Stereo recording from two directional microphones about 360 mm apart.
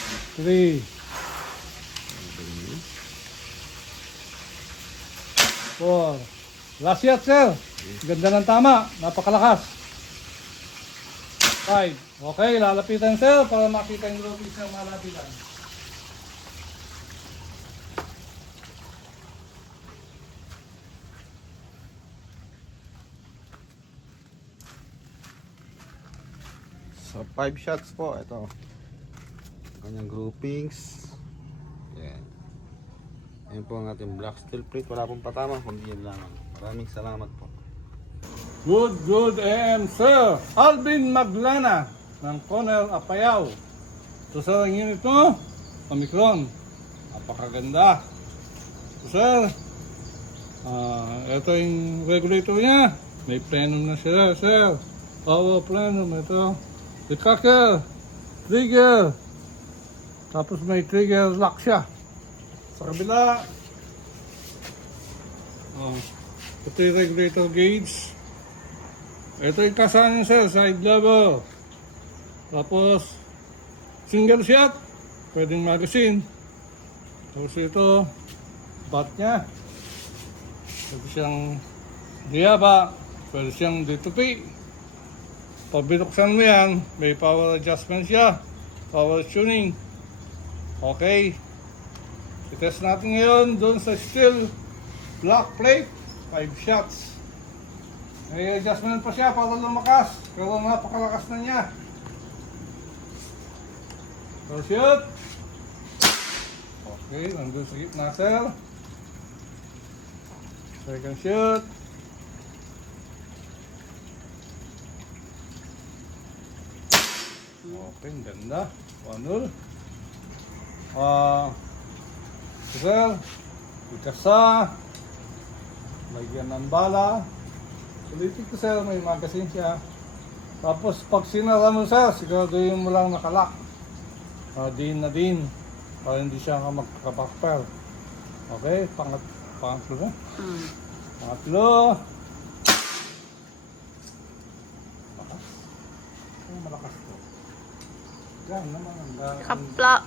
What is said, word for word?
three, four. Last shot, sir. Ganda ng tama. Napakalakas. Five. Okay, lalapitan, sir, para makita yung groupies ng malapitan. So, five shots po. Ito. Kanyang groupings. Yan. Ayan po ang ating black steel plate. Wala pong patama, kundi yan lang. Maraming salamat po. Good, good A M, sir. Alvin Maglana ng Conel Apayao. So, sir, ang unit mo, Omicron. Napakaganda. So, sir, uh, ito yung regulator niya. May plenum na siya, sir. Power plenum. Ito. Decacker. Trigger. Tapos may trigger lock siya. Sa kabila, oh, ito yung regulator gauge. Ito yung kasaan niya, sir, side level. Tapos single shot, pwedeng magazine. Tapos ito bat niya, pwede siyang diaba, pwede siyang ditupi. Pag binuksan mo yan, may power adjustment siya, power tuning. Okay, i-test natin ngayon doon sa steel black plate, five shots. May adjustment pa siya para lumakas, pero napakalakas na niya. First shot. Okay, nandun sa gitna, sir. Second shot. Okay, ganda. one nil. Ah, uh, sir, ikasa, lagyan ng bala. Ulitin ko, sir, may magazine siya. Tapos pag sinara mo, sir, siguraduhin mo lang nakalak. Uh, din na din, para hindi siya magkapakpel. Okay, pangat, pangatlo na. Hmm. Pangatlo. Malakas. Malakas to. Yan naman. Kapla.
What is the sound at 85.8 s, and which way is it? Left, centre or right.
Speech, left.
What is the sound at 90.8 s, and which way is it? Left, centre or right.
Speech, left.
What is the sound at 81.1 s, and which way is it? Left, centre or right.
Speech, left.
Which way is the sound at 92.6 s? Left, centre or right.
Left.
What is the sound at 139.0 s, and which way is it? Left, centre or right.
Speech, centre.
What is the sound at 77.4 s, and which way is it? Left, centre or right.
Speech, centre.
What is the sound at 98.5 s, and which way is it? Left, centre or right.
Speech, centre.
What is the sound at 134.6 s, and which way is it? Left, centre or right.
Speech, centre.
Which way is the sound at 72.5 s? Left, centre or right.
Centre.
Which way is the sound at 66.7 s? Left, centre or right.
Right.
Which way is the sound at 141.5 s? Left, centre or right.
Centre.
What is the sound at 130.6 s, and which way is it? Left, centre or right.
Speech, centre.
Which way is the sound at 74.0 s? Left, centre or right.
Centre.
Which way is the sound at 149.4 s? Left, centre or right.
Centre.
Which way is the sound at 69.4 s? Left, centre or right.
Centre.